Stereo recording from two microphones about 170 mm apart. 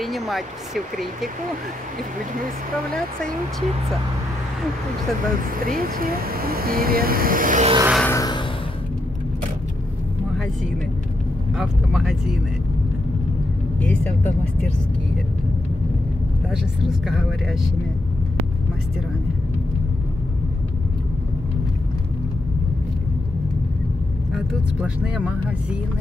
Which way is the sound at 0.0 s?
Centre (ahead or behind).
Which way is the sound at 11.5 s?
Centre (ahead or behind).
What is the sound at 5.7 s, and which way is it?
Speech, 60° right (ahead or behind).